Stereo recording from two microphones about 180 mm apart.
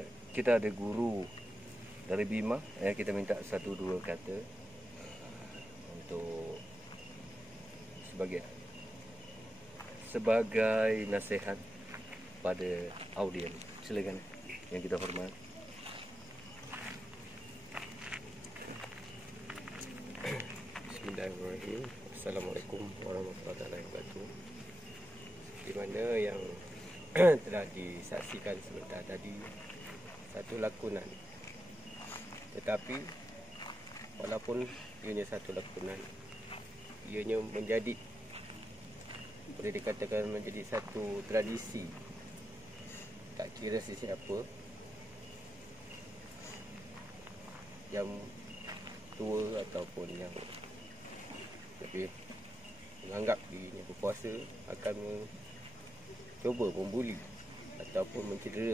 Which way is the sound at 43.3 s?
20° right (ahead or behind).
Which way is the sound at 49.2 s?
15° right (ahead or behind).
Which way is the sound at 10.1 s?
5° right (ahead or behind).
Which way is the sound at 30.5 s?
15° right (ahead or behind).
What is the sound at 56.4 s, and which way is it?
Speech, 10° right (ahead or behind).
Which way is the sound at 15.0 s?
35° right (ahead or behind).